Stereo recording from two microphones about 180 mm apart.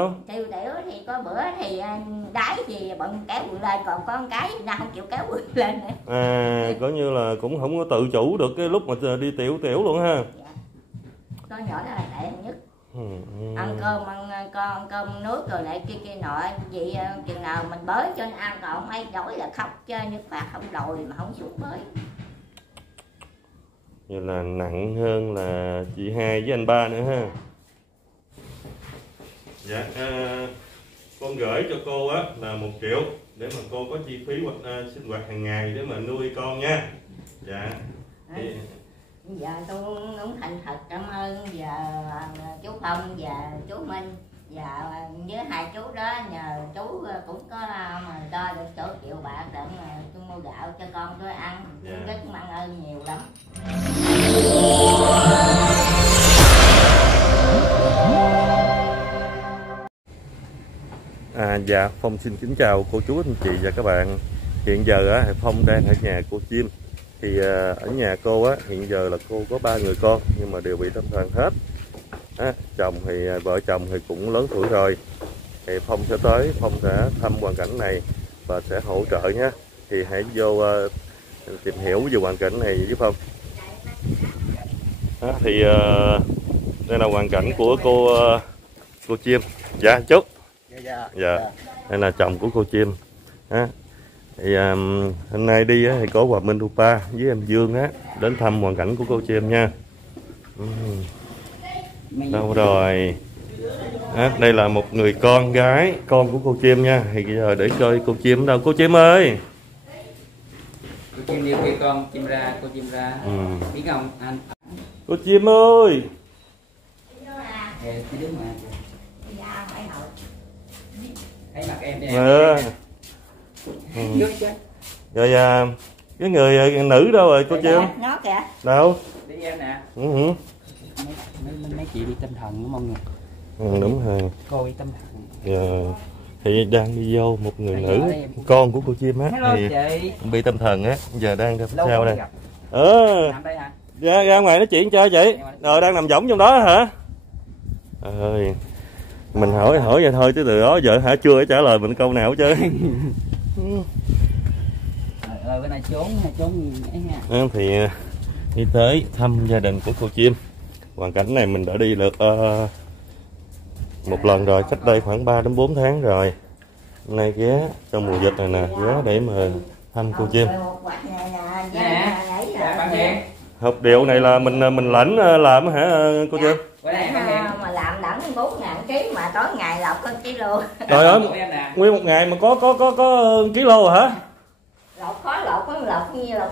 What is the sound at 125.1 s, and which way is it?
A man's voice, 15° right (ahead or behind).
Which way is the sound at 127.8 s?
35° right (ahead or behind).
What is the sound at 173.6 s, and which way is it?
A man's voice, 10° right (ahead or behind).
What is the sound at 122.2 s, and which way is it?
A man's voice, 10° right (ahead or behind).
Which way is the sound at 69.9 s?
20° right (ahead or behind).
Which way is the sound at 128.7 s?
20° right (ahead or behind).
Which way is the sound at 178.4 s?
5° left (ahead or behind).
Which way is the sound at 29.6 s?
10° left (ahead or behind).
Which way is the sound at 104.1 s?
Centre (ahead or behind).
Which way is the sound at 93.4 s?
20° right (ahead or behind).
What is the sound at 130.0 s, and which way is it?
Speech, 25° right (ahead or behind).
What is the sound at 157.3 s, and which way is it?
Speech, 15° right (ahead or behind).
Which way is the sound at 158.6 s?
25° right (ahead or behind).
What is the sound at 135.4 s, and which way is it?
Speech, 40° right (ahead or behind).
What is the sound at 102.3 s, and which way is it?
Speech, 5° right (ahead or behind).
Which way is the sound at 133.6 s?
25° right (ahead or behind).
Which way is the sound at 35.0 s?
Centre (ahead or behind).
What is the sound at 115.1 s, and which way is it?
Speech, 15° right (ahead or behind).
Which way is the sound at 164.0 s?
25° right (ahead or behind).